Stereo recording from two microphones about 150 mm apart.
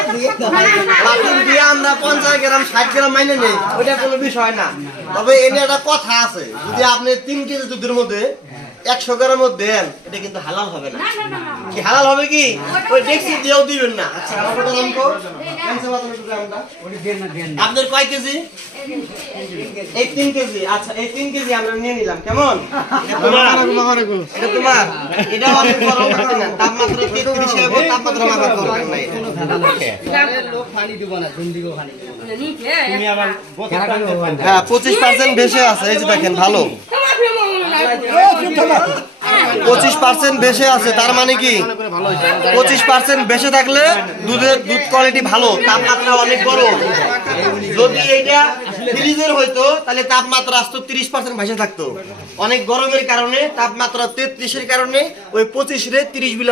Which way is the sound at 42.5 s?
10° right (ahead or behind).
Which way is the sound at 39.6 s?
10° left (ahead or behind).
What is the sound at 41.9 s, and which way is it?
Speech, 35° left (ahead or behind).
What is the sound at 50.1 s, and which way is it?
A man's voice, 5° left (ahead or behind).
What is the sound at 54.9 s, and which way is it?
A man's voice, 5° left (ahead or behind).